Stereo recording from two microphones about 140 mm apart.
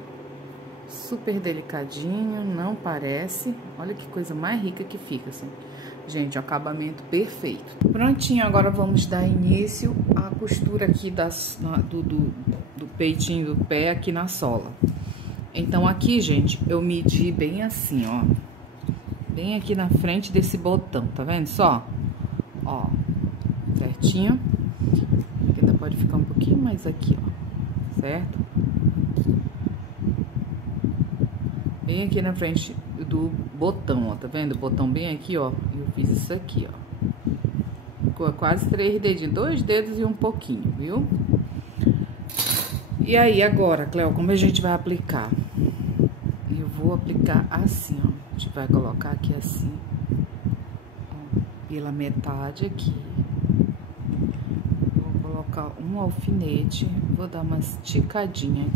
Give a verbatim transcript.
Super delicadinho, não parece. Olha que coisa mais rica que fica, assim. Gente, o acabamento perfeito. Prontinho, agora vamos dar início à costura aqui das, na, do, do, do peitinho do pé aqui na sola. Então, aqui, gente, eu medi bem assim, ó. Bem aqui na frente desse botão, tá vendo só? Ó, certinho. Aqui ainda pode ficar um pouquinho mais aqui, ó, certo? Bem aqui na frente do botão, ó, tá vendo? O botão bem aqui, ó, eu fiz isso aqui, ó. Ficou quase três dedinhos, dois dedos e um pouquinho, viu? E aí, agora, Cleo, como a gente vai aplicar? Eu vou aplicar assim, ó. A gente vai colocar aqui assim, ó, pela metade aqui. Vou colocar um alfinete, vou dar uma esticadinha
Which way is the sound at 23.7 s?
35° right (ahead or behind).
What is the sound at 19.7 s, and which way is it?
A woman's voice, 45° right (ahead or behind).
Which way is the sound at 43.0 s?
55° right (ahead or behind).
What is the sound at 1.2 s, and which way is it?
A woman's voice, 30° right (ahead or behind).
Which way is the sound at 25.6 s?
35° right (ahead or behind).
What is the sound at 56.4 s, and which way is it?
Speech, 40° right (ahead or behind).